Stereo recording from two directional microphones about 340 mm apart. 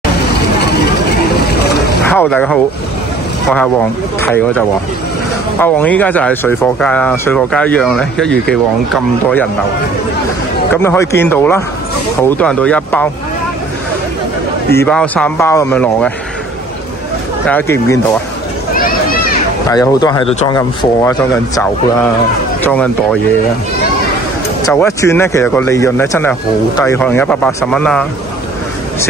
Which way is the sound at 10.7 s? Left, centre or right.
Centre.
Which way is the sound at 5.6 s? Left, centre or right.
Centre.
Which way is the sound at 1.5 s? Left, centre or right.
Left.